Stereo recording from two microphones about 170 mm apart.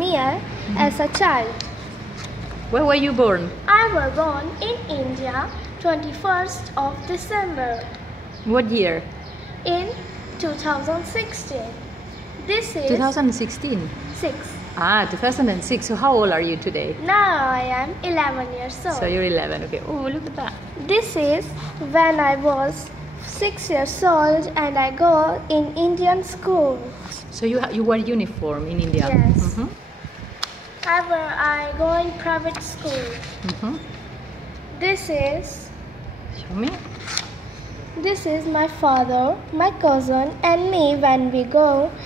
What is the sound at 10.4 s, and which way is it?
A woman's voice, 5° right (ahead or behind).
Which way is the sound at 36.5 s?
10° right (ahead or behind).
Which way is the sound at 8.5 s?
15° right (ahead or behind).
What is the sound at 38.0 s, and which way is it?
A woman's voice, 35° right (ahead or behind).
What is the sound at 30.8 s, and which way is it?
Speech, 5° right (ahead or behind).